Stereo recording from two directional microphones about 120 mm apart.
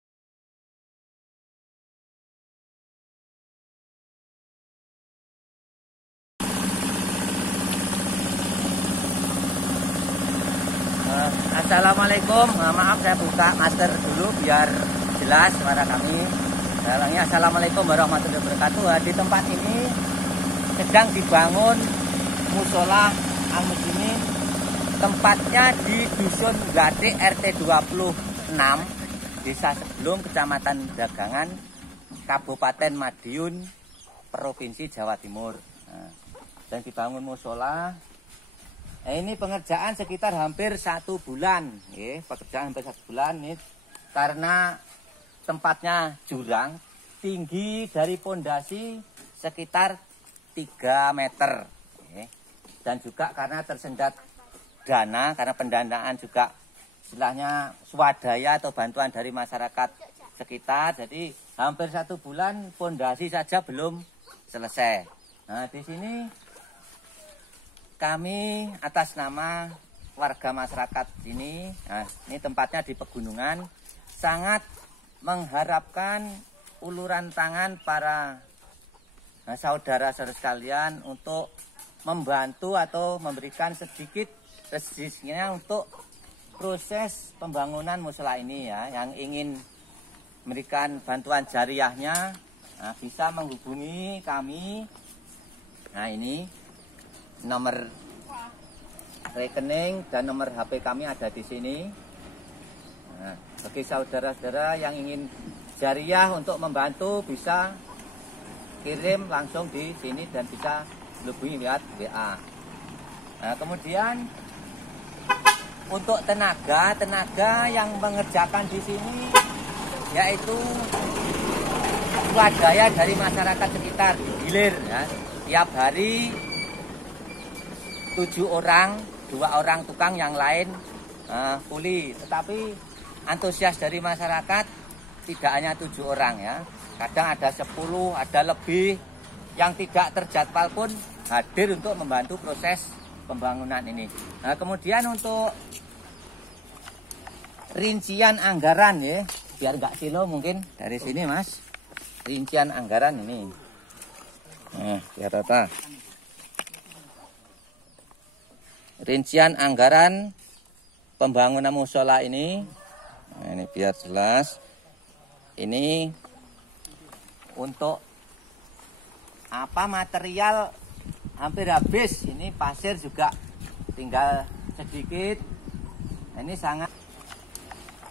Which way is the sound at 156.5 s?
90° left.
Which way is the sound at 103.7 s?
20° right (ahead or behind).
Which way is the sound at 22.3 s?
15° right (ahead or behind).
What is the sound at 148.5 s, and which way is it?
Speech, 20° right (ahead or behind).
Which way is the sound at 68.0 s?
15° right (ahead or behind).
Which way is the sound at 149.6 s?
45° right (ahead or behind).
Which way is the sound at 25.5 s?
20° right (ahead or behind).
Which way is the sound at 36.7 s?
15° right (ahead or behind).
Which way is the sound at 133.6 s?
15° right (ahead or behind).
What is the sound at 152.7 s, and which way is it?
A man's voice, 55° right (ahead or behind).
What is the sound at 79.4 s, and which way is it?
Speech, 20° right (ahead or behind).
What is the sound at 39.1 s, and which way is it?
Speech, 20° right (ahead or behind).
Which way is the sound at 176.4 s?
20° right (ahead or behind).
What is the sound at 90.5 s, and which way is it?
A man's voice, 20° right (ahead or behind).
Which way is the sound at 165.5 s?
90° right.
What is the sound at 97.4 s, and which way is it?
A man's voice, 30° right (ahead or behind).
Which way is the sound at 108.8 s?
15° right (ahead or behind).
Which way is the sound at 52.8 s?
15° right (ahead or behind).